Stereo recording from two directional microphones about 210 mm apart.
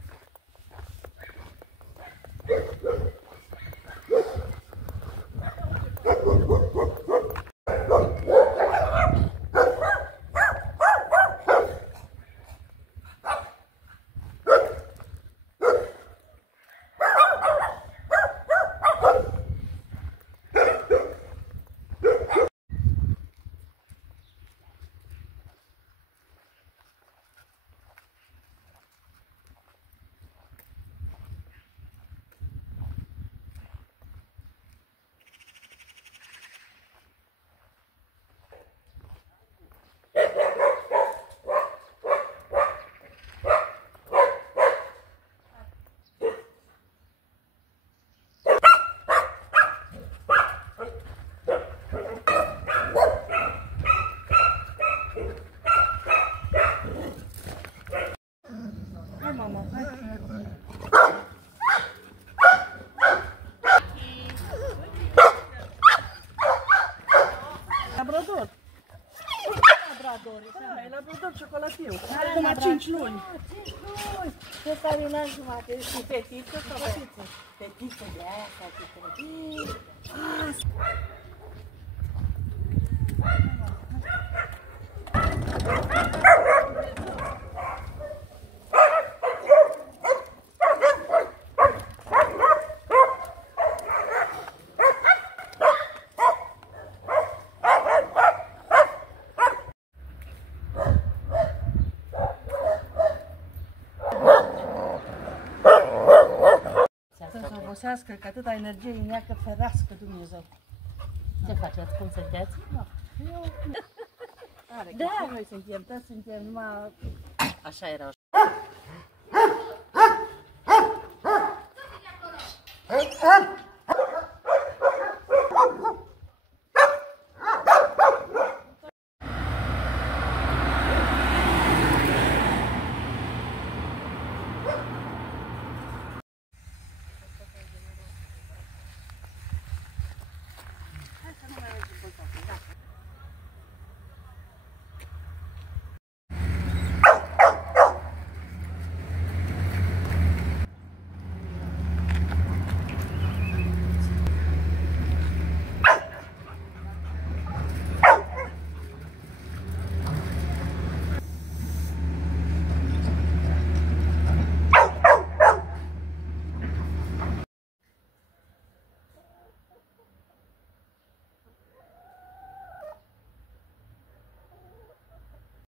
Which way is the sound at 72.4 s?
30° right (ahead or behind).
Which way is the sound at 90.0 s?
25° right (ahead or behind).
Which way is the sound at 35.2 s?
35° right (ahead or behind).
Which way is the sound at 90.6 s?
5° right (ahead or behind).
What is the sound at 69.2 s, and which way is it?
Dog, centre (ahead or behind).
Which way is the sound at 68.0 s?
30° right (ahead or behind).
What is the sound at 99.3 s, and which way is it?
Bow-wow, 10° left (ahead or behind).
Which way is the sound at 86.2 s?
10° right (ahead or behind).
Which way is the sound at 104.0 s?
10° left (ahead or behind).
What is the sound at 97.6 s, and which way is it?
Dog, centre (ahead or behind).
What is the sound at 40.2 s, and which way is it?
Dog, 35° left (ahead or behind).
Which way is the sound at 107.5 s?
5° right (ahead or behind).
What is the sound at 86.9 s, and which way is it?
Bow-wow, centre (ahead or behind).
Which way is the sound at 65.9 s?
10° left (ahead or behind).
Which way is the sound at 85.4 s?
Centre (ahead or behind).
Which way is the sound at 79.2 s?
5° left (ahead or behind).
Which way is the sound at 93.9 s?
45° left (ahead or behind).